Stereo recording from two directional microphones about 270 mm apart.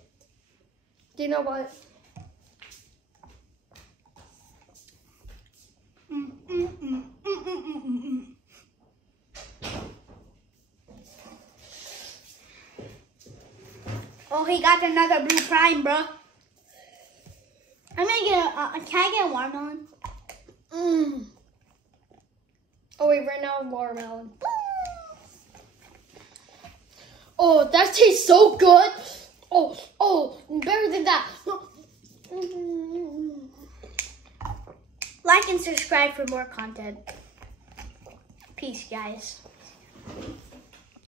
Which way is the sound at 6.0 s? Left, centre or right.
Centre.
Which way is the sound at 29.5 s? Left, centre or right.
Centre.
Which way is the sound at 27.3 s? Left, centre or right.
Centre.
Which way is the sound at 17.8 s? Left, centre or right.
Centre.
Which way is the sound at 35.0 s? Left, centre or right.
Centre.